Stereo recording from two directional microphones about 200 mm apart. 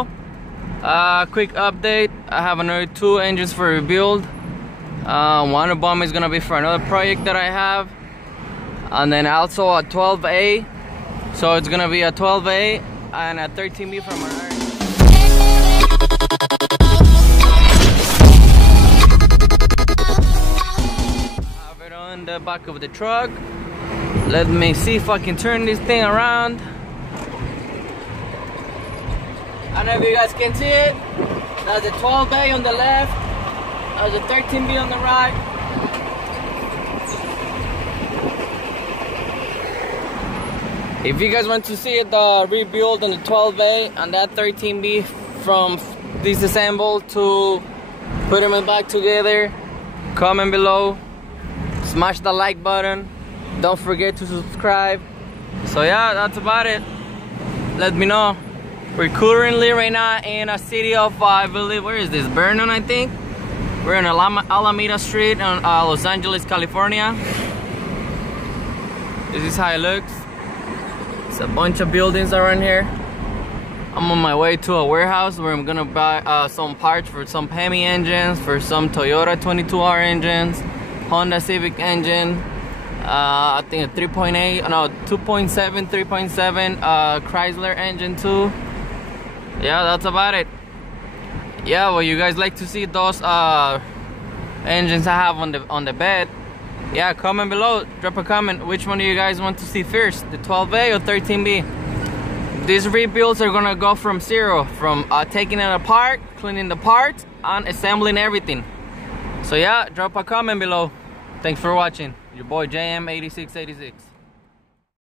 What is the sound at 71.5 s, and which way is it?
Speech, 10° left (ahead or behind).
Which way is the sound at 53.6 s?
20° left (ahead or behind).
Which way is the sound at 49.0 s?
15° left (ahead or behind).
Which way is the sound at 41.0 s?
15° left (ahead or behind).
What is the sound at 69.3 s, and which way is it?
Speech, centre (ahead or behind).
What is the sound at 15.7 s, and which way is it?
Music, centre (ahead or behind).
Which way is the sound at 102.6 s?
Centre (ahead or behind).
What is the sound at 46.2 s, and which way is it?
Speech, 20° left (ahead or behind).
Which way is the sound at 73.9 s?
5° left (ahead or behind).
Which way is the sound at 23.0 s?
Centre (ahead or behind).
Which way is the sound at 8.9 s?
5° right (ahead or behind).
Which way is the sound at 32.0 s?
30° left (ahead or behind).